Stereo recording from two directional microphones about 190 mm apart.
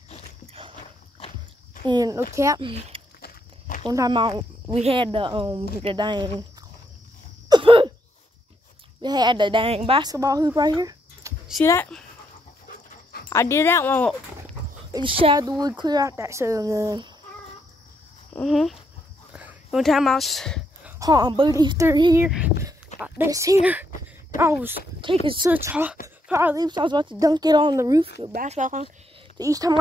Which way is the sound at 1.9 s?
20° right (ahead or behind).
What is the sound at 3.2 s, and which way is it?
Walk, 45° left (ahead or behind).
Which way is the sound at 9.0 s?
20° right (ahead or behind).